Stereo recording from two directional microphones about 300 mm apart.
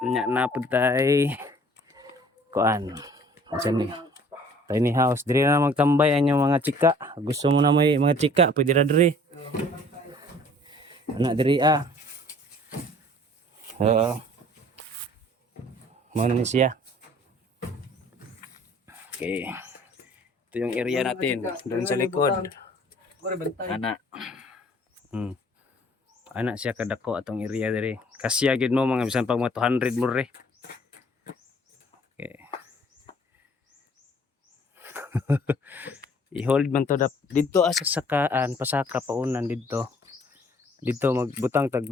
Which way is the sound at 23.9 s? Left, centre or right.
Centre.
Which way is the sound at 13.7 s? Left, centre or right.
Right.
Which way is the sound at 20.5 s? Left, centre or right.
Centre.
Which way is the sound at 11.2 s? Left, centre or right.
Centre.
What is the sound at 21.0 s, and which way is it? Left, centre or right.
Speech, centre.